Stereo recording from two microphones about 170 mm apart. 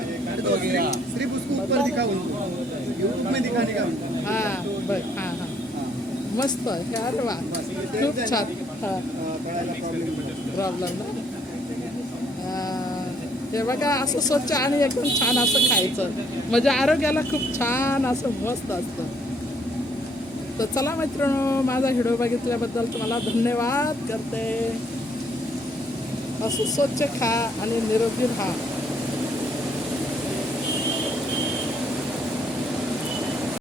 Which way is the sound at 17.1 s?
15° left (ahead or behind).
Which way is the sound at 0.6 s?
60° right (ahead or behind).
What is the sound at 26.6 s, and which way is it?
Speech, 20° left (ahead or behind).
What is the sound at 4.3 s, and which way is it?
Speech, 15° left (ahead or behind).